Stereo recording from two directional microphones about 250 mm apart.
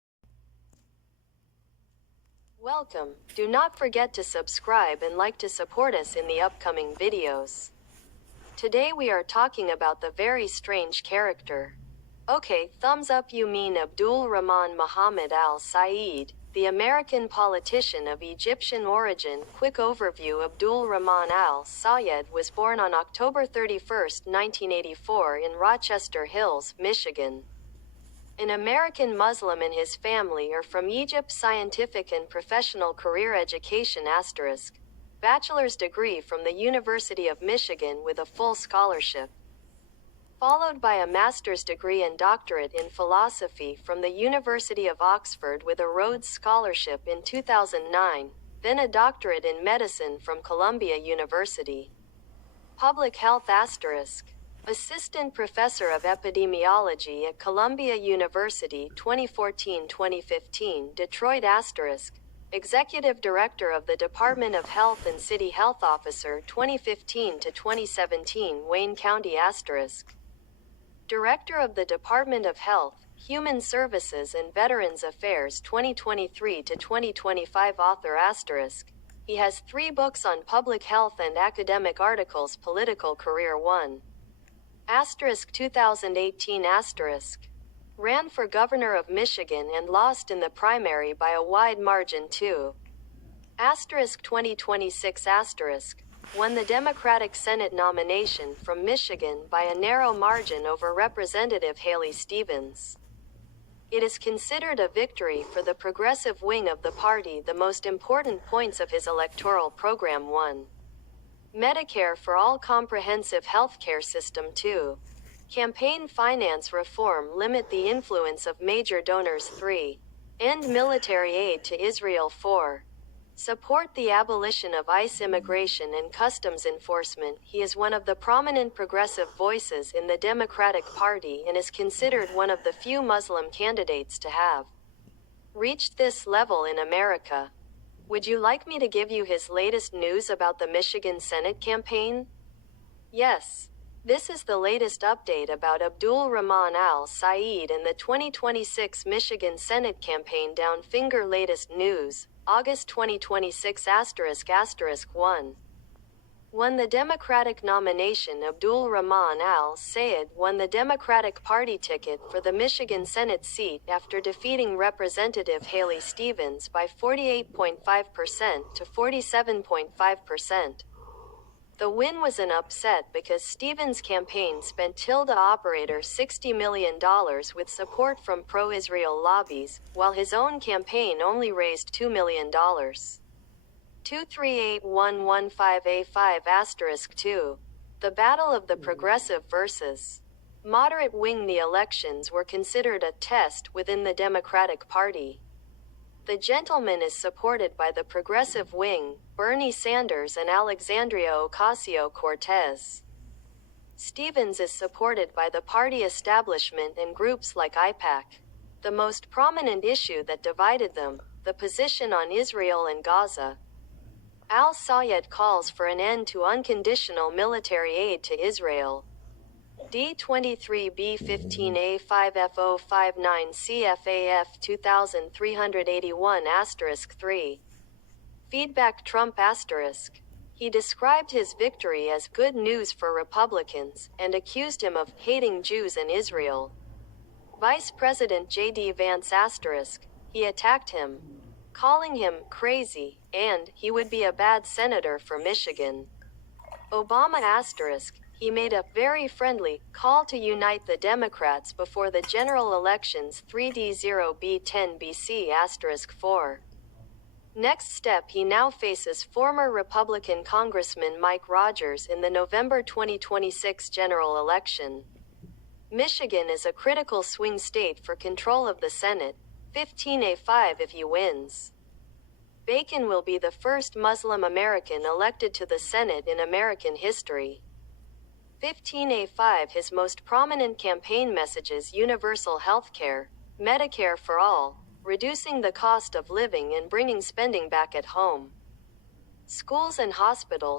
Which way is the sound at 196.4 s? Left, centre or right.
Left.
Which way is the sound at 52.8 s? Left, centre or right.
Left.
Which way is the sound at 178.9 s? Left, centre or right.
Left.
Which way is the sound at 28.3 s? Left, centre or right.
Left.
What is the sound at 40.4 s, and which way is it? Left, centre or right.
A woman's voice, left.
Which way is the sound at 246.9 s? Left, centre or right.
Left.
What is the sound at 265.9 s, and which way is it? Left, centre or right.
A woman's voice, left.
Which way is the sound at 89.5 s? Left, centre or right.
Left.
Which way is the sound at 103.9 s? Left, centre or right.
Left.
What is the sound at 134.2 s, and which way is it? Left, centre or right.
A woman's voice, left.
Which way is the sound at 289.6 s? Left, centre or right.
Left.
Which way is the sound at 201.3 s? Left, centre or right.
Left.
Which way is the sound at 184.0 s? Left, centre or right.
Left.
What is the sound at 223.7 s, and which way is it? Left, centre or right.
Speech, left.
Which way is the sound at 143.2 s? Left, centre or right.
Left.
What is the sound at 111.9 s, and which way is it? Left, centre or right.
A woman's voice, left.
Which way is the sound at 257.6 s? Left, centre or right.
Left.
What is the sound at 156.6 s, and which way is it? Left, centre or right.
A woman's voice, left.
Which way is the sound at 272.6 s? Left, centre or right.
Left.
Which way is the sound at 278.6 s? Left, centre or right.
Left.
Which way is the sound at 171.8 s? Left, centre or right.
Left.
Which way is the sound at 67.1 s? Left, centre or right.
Left.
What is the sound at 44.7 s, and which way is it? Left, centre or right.
A woman's voice, left.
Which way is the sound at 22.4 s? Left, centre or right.
Left.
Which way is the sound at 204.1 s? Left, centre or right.
Left.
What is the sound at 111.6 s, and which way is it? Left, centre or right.
A woman's voice, left.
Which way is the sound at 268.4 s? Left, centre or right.
Left.